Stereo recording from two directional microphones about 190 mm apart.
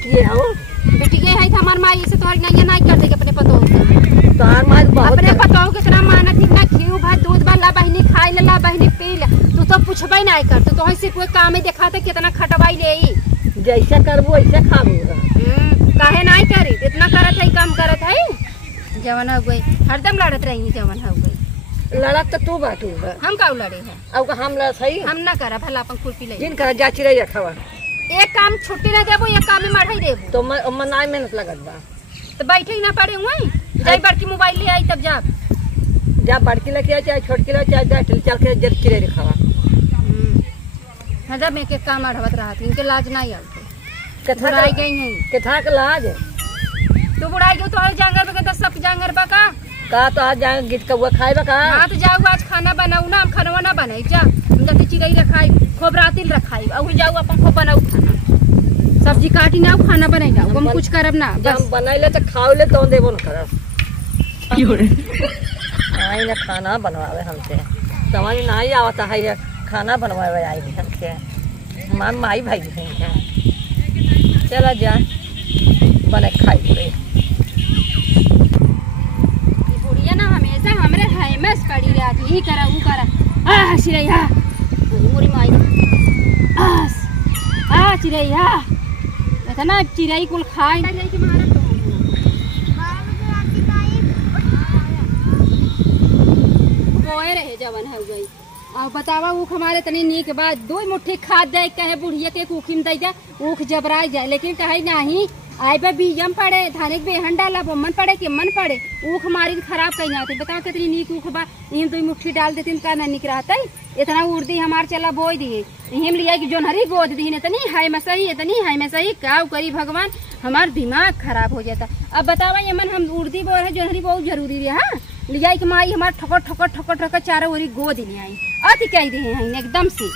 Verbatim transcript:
ये हो बेटी के है हमार माई से तोहर नहीं नहीं कर दे के अपने पतो तोहर माई बहुत अपने पतो के केतना मानत ही ना खीऊ भात दूध वाला बहनी खाई लेला बहनी पी ले तू तो पूछबे नहीं कर तू तो ऐसे कोई काम में दिखाते कितना खटवाई लेई जैसे करबो वैसे खाबो हम काहे नहीं करी इतना करत है काम करत है जवान हो गई हरदम लड़त रही जवान हो गई लड़त तो तू बाटू हम का लड़े है अब हम लड़ सही हम ना करा भला अपन खुरपी ले जिन कर जाची रही रखवा एक काम छुट्टी ना देबो एक काम में मढ़ाई देबो तो मैं मनाई मेहनत लगत बा तो बैठे ही ना पड़े हुए जाई बड़की मोबाइल ले आई तब जा जा बड़की लेके आ चाहे छोटकी ले चाहे जा चल के जर चिरे रखवा हम हदा में के काम अड़वत रहत इनके लाज नहीं आते कथा आई गई है कथा के लाज तू बुढ़ाई गयो तो जांगर बका दस सब जांगर बका का तो आज जांगर गीत कौवा खाएबा का हां तो जाऊ आज खाना बनाऊ ना हम खाना ना बनाई जा हम जाते चिड़ई रखाई खोबरातिल रखाई और जाऊ अपन को बनाऊ खाना सब्जी काटी ना खाना बनाई ना हम कुछ करब ना बस हम बनाइले त खाओ ले तो देबो न करब आई ना खाना बनवावे हमसे समझ नहीं आवता है खाना बनवावे आई हमसे हमार माई भाई हैं चला जा बने खाई रे ये बुढ़िया ना हमेशा हमरे हेमस कड़ी रहती ही करा ऊ करा आ चिड़ैया मोरी माई आस आ चिड़ैया इतना चिड़ै कुल खाई नहीं के मारा तो बोए रहे जवन हो गई अब बतावा ऊख हमारे तनी नीक बात दो मुट्ठी खाद दे कहे बुढ़िया के ऊखिम दे जा ऊख जबराई जाए लेकिन कहे नहीं आए बे बीजम पड़े धाने के बेहन डाला मन पड़े कि मन पड़े ऊख मारी खराब कहीं आते बताओ कितनी नीक ऊख बा इन दो मुट्ठी डाल देती का ना निक रहता इतना उर्दी हमार चला बोई दिए हिम लिया कि जोन हरी गोद दी इतनी है में सही इतनी है में सही क्या करी भगवान हमार दिमाग खराब हो जाता अब बतावा ये मन हम उर्दी बोल है जोन हरी बहुत जरूरी है हाँ लिया कि माई हमार ठोकर ठोकर ठोकर ठोकर चारों ओरी गोद ले आई अति कह दी है एकदम से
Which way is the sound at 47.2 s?
15° left (ahead or behind).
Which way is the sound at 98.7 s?
20° left (ahead or behind).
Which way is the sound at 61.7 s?
30° right (ahead or behind).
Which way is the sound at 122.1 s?
25° left (ahead or behind).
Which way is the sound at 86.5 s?
10° left (ahead or behind).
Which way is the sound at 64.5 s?
Centre (ahead or behind).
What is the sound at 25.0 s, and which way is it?
Speech, 15° left (ahead or behind).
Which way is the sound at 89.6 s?
5° left (ahead or behind).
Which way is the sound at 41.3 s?
10° left (ahead or behind).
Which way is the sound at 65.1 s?
Centre (ahead or behind).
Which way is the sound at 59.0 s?
10° left (ahead or behind).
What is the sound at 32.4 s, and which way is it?
Speech, 15° left (ahead or behind).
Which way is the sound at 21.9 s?
10° right (ahead or behind).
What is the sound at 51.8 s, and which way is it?
Speech, 20° left (ahead or behind).